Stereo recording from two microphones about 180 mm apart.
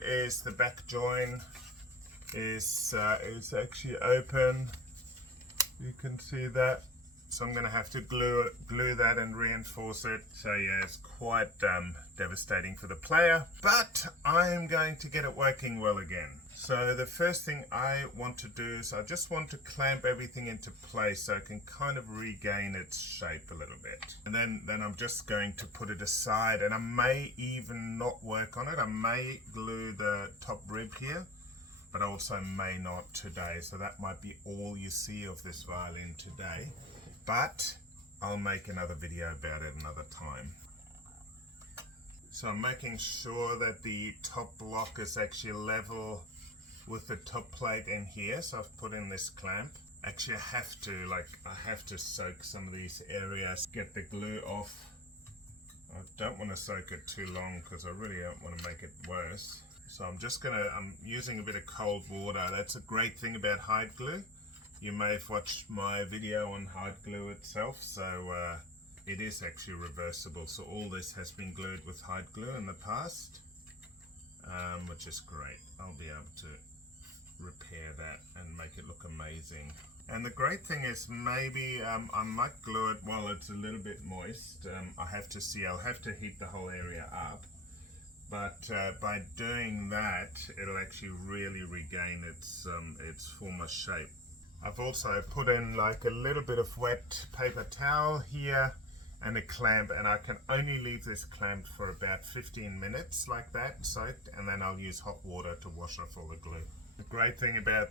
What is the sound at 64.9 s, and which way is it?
Speech, 25° right (ahead or behind).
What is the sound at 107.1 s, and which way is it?
Speech, 25° right (ahead or behind).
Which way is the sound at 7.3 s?
20° right (ahead or behind).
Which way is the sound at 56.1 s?
15° right (ahead or behind).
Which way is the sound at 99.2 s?
20° right (ahead or behind).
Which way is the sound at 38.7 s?
15° right (ahead or behind).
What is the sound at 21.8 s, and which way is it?
Speech, 15° right (ahead or behind).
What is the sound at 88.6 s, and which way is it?
Speech, 20° right (ahead or behind).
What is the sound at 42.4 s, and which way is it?
Speech, 25° right (ahead or behind).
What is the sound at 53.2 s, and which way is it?
Speech, 30° right (ahead or behind).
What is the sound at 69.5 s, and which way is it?
Speech, 20° right (ahead or behind).